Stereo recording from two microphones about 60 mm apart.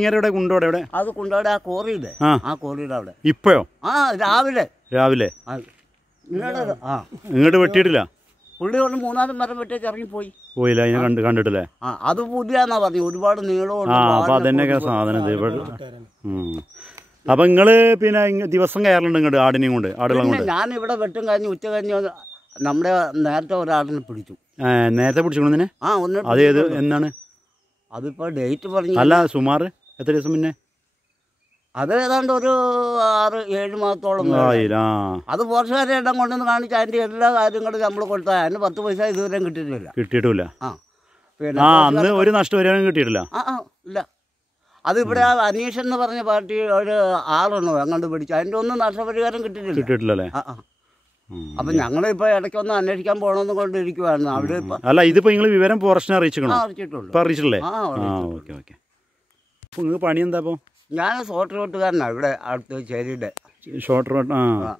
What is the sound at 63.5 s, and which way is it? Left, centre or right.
Speech, right.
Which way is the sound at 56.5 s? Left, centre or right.
Centre.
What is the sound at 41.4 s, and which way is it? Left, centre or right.
Speech, centre.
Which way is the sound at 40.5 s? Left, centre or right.
Centre.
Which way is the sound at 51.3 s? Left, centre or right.
Centre.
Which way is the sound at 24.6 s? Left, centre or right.
Centre.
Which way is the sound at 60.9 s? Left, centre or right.
Centre.